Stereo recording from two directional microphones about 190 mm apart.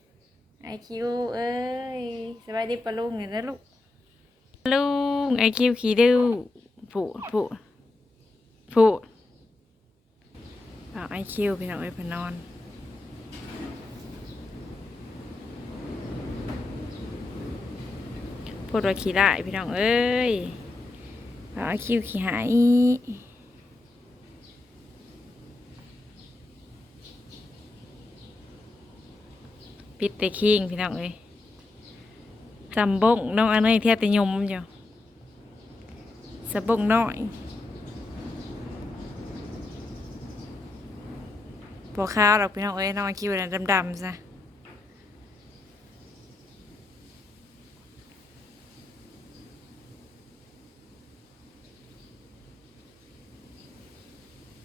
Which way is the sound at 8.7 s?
5° right (ahead or behind).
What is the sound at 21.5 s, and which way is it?
Speech, 10° right (ahead or behind).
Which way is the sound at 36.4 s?
10° right (ahead or behind).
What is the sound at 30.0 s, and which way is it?
Speech, 5° right (ahead or behind).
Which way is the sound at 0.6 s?
20° right (ahead or behind).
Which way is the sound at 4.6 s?
Centre (ahead or behind).